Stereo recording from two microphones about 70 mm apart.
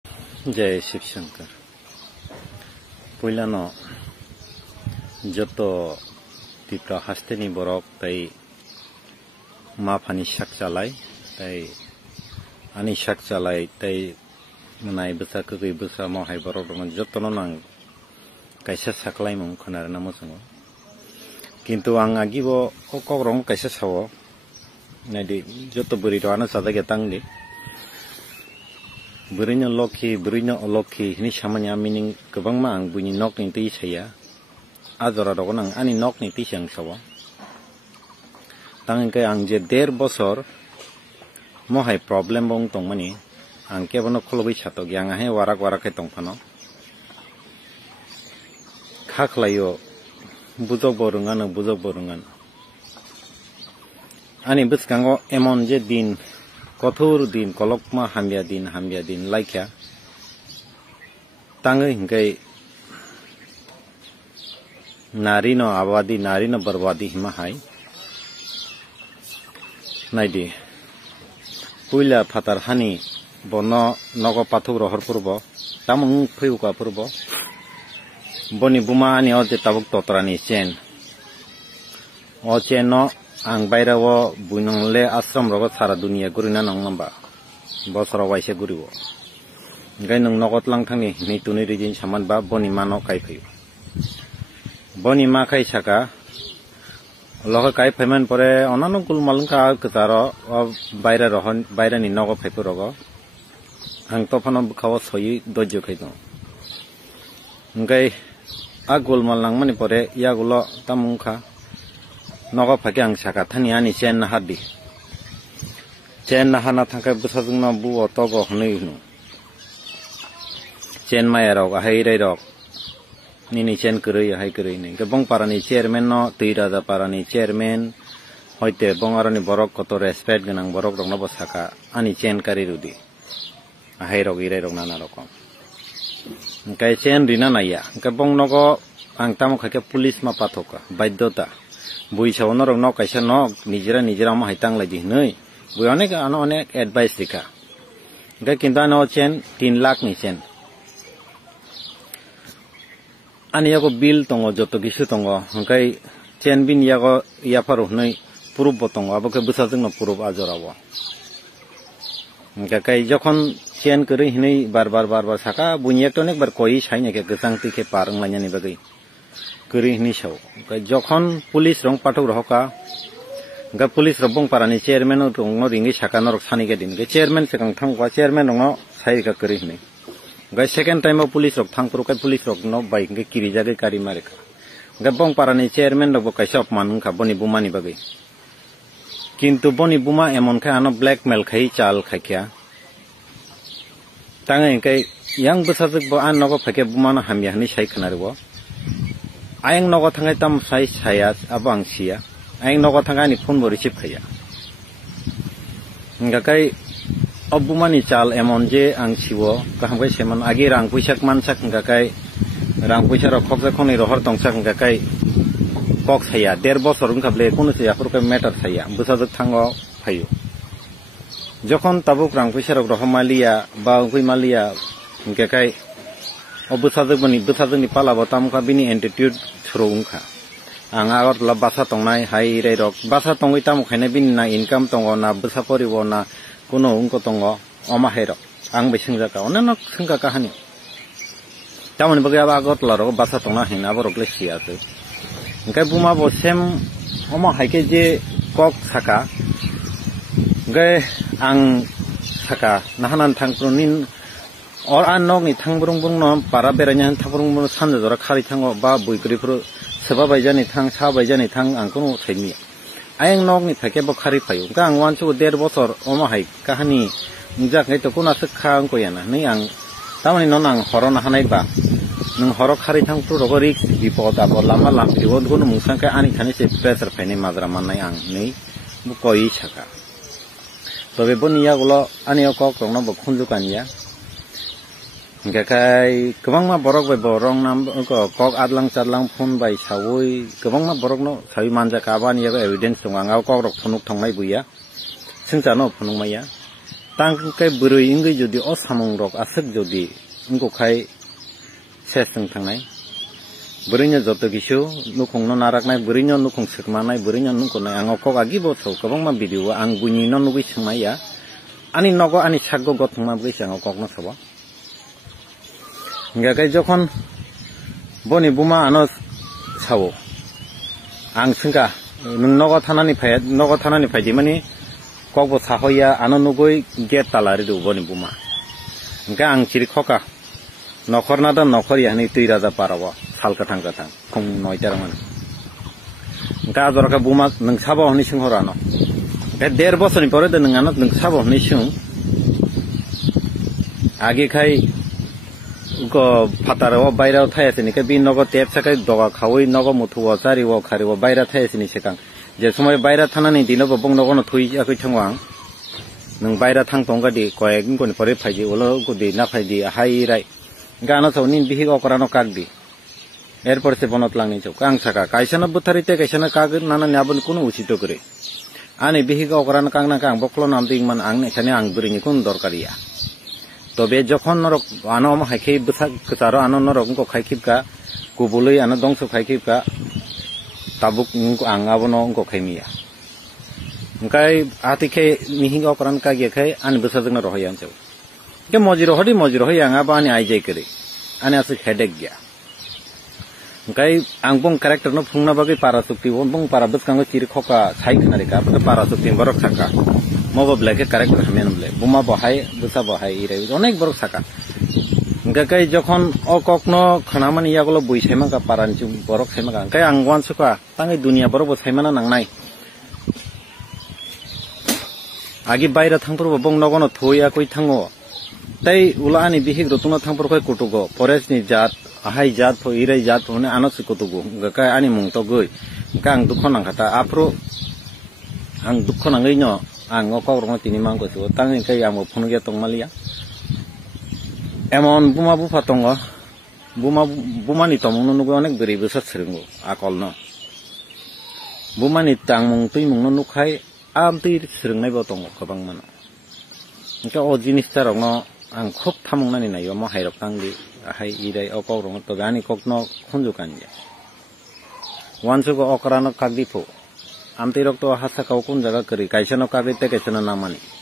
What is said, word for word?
जय शिव शंकर। पहिलानो जतो तीव्र हास्तेनि बरफ तै माफानि शाक चालाय तै आनि शाक चालाय तै मुनाय बसा कगै बसा मावहाय बरफ दङ जतनो नां कायसा साखलाय मुं खोनारना मोसङो किन्तु आं आगिबो ककरं कायसा सावो नायदि जतो बोरै दआनो सादा गेतांनि बोरैनो लखि बोरैनो अलखि हिनि सामान्य मिनिं गोबांमा आं बुनि नकनि तै साया आजरा दगन आं आनि नकनि तै सां सावो तांकै आं जे देर बছर महाय प्रब्लेम बं तंमानि आं केबनो खलबै सातो गियां हाय वाराक वाराकै तंफानो खाखलायो बुजक बरुंगानो बुजक बरुंगान आनि बिसकांगो एमन जे दिन कठोर दिन कलकमा हामिया दिन हामिया दिन लाइख्या तांगै हिंकै नारी न आबादी नारी न बर्बादी हिमाहाय नायदि पुइला फातार हानि बन नग पाथौ रहर पूर्व तामुं फैउका पूर्व बनि बुमा आनि अजे ताबुक तत्रानि चेन अ चेन आं बायरावो बुनंले आश्रम रबो सारा दुनिया गुरिना नंगबा बसराव वाइसे गुरिबो गाय नों नगत लांथांनि नि तुनि रिजिन सामान बा बनि मानो कायफैयो बनि मा खाय साका लग काय फैमान परे अनानो कुलमालंका कतारो बायरा रहन बायरानि नग फैफो रगो आं तफानो खाव सयि दज्य खैदो गाय आ गुलमाल नांमानि परे यागुलो तामुंखा नगा फाके आं साका थानि आनि चेन नाहादि चेन नाहाना थांखाय बसाजोंना बुवा तगो हनै नु चेन माया रग हाय रै रग निनि चेन करै हाय करै नै गोबां पारानि चेयरमेन न तै राजा पारानि चेयरमेन हयते बंगारानि बरक कत रेसपेक्ट गोनां बरक रगना बसाका आनि चेन कारि रुदि हाय रग इरै रग नाना रकम ओंखाय चेन रिना नाया गोबां नगो आं तामो खाके पुलिस मा पाथका बाध्यता बुइसावनो रग न कायसा न निजिरा निजिरा मा हायतां लादि नै बुइ अनेक आनो अनेक एडवाइस दिखा गा किन्ता न चेन तीन लाख नि चेन आनि यागो बिल तंगो जतो गिसु तंगो हंकाय चेन बिन यागो याफारो नै प्रुफ बतंगो आबोके बुसा जोंनो प्रुफ आजरावो हंकाय जखन चेन करै हिनै बार बार बार बार साका बुनि एक अनेक बार कहि साइनाके गोसांति के पारं लायनानि बागै करि हिनि साव जखन पुलिस रंग पाठौ रहका गा पुलिस रबं पारानि चेयरमेन रंग रिंगै साका नरक सानिगे दिन गे चेयरमेन सेकां थांगवा चेयरमेन रंग साइका करि हिनै गा सेकेंड टाइम पुलिस रक थांपुर काय पुलिस रक न बाइक गे किरि जागे कारि मारेका गा बं पारानि चेयरमेन रब कायसा अपमान खा बनि बुमानि बागै किन्तु बनि बुमा एमन खाय आनो ब्लैकमेल खाय चाल खायख्या तांगै काय यां बसाजक ब आन नग फाके बुमाना हामिया हनै साइ खोनारबो आयं नग थांगाय ताम साइ साया आबां सिया आयं नग थांगानि फोन बो रिसिभ खाया गाकाय अबुमानि चाल एमन जे आं सिवो काहामगाय सेमन आगे रां पैसा मानसाक गाकाय रां पैसा र खबजा खनै रहर तंसाक गाकाय कक साया देर बছर उनखाबले कोनो सायाफोरखौ मेटार साया बसाजक थांगो फायो जखन ताबुक रां पैसा र रहमालिया बा उखैमालिया गाकाय अबसाजक बनि बसाजकनि पाला बतामखा बिनि एटिट्युड थ्रोउंखा आं आगरला बासा तंनाय हाय रै रक बासा तंगै तामु खायना बिनि ना इनकाम तंगो ना बसा परिबो ना कोनो उनको तंगो अमा हेरक आं बेसिं जाका अनेक संगा काहानि Taman bagi apa aku telah rok bahasa tengah hingga apa rok lesia tu. Engkai buma bosem omong hai ke je kok saka. Engkai ang saka nahanan tangkrunin or anok ni tangburung burung nom para beranya tangburung burung sanjat orang kari tanggo ba bui kiri puru sebab aja ni tang sab aja ni tang angkunu cemi. Ayang nok ni pakai bo kari payu. Engkai ang wancu der bosor omong hai kahani. Enggak itu kuna sekang koyana. Ni ang taman ni nonang horon hanai ba. Nung horok hari tang tu rogorik di pota por lama lam piwon gun mungsang kai ani khani se pressure phane madra manai ang nei bukoi chaka tobe boniya gulo ani ok krongna bo khunjukan ya engka kai gobang ma borok bai borong nam ko kok adlang charlang phun bai sawui gobang ma borok no sawi manja ka ban ya evidence tong ang kok rok phunuk thongnai buya singcha no phunung maya tang kai burui ingai jodi osamung rok asek jodi ingko kai seseng tangnai burinya joto kisu nukong no naraknai burinya nukong sekmanai burinya nukong nai angokok agi boto kabang ma video ang bunyi no nugui sengmai ya ani nogo ani saggo gotong ma bui angokok no sabo hingga kai jokon boni buma ano sawo ang sengka nung nogo tanani phai nogo tanani phai dimani kokbo sahoya ano nugui get talari du boni buma hingga ang ciri khoka nokor nada nokor ya ni tui rada parawa sal katang katang kong noi teraman engka ador ka buma nang sabo ni sing horano be der bosor ni pore de nang anot nang sabo ni sing age khai ko pataro baira thai asini ka bin nogo tep sakai doga khawoi nogo muthu wasari wo khari wo baira thai asini sekang je somoi baira thanani dino bong nogo no thui akoi thangwang nang baira thang tongga di koek ko ni pore phaiji olo ko di na phaiji hai rai Gano so nin bihi ko korano kagdi airport se bonot lang ni chok ang saka kaisana butharite kaisana kag nana nyabun kuno usito kore ani bihi ko korano kang na kang boklo nam ding man ang ne chane ang buringi kun dorkariya tobe jokhon norok ano ma haikei buthak kutaro ano norok ko khaikip ka kubului ano dongso khaikip ka tabuk ko ang abono ko khaimiya ngkai atike mihi ko korano kagye khai ani busajeng rohoyan chok ke mojiro hodi mojiro hoya nga bani aijai kare ani asu headache gya ngai angpong character no phungna bagi para sukti bong para buskango chiri khoka sai khnari ka para sukti borok saka mobo black character hamen ble buma bahai busa bahai ire onek borok saka ngai kai jokhon okokno khnamani yagulo buisaima ka paran chu borok saima ka kai angwan suka tangai dunia borok saimana nangnai agi baira thangpur bong nogono thoya koi thango tai ulani bihik rotuna thangpur khoi kutugo forest ni jat ahai jat pho irai jat pho ne anosi kutugo gakai ani mungto goi kang dukho nang khata apro ang dukho nang nyo ang okok rong tini mang ko so tangi kai am phunu ge tongmalia emon buma bu phatongo buma buma ni tomung nu onek beri besar seringo akol no buma ni tangmung tui mung nu khai am tui seringnai bo tongo kabang mano engka o jinis tarong no ang khop thamung nani nayo mo hairok tangdi ahai irai okok rong to gani kokno khunjukan je wansu ko okrano kagdi pho amti rok to hasa ka kun jaga kari kaisano kagdi te kaisano namani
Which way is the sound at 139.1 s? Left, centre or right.
Left.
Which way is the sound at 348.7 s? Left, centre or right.
Centre.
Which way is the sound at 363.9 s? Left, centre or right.
Centre.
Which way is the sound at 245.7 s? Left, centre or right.
Left.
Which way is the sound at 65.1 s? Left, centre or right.
Centre.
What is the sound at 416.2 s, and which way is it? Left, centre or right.
Speech, centre.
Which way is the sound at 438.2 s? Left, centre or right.
Left.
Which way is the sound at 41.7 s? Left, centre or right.
Centre.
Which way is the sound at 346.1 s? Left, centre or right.
Left.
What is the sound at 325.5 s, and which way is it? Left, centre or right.
Speech, left.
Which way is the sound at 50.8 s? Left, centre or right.
Centre.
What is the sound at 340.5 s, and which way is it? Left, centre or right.
Speech, left.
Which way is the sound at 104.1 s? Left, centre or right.
Centre.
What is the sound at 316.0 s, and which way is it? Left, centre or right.
Speech, left.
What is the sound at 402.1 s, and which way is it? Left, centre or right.
Speech, centre.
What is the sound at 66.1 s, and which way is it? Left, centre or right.
A man's voice, centre.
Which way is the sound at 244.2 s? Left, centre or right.
Left.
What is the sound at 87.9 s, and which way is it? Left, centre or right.
Speech, left.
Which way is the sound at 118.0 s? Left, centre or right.
Centre.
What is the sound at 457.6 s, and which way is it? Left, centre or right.
Speech, left.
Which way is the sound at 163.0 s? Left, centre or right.
Left.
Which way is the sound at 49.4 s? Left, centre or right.
Left.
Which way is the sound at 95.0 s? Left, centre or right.
Left.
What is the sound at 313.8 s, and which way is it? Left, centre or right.
A man's voice, left.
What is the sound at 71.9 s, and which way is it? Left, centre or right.
Speech, centre.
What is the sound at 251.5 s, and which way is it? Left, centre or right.
Speech, left.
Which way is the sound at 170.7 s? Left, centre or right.
Left.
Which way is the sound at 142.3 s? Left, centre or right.
Centre.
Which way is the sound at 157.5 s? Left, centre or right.
Centre.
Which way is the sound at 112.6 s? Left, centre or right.
Centre.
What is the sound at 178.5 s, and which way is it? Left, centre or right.
Speech, left.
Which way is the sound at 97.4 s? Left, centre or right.
Left.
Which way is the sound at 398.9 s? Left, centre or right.
Centre.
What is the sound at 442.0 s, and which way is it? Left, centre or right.
Speech, left.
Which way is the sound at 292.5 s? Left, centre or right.
Centre.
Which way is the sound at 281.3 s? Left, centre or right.
Left.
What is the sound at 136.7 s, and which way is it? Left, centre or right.
Speech, left.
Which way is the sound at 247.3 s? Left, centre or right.
Left.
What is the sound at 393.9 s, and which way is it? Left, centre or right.
Speech, left.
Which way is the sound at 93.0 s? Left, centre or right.
Centre.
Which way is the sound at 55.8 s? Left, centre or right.
Centre.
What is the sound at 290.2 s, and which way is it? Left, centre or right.
A man's voice, left.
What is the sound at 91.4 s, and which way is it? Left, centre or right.
Speech, centre.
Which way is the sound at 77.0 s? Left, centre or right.
Left.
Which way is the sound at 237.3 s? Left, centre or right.
Centre.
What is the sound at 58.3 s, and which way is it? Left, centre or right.
A man's voice, left.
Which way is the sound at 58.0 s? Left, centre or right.
Centre.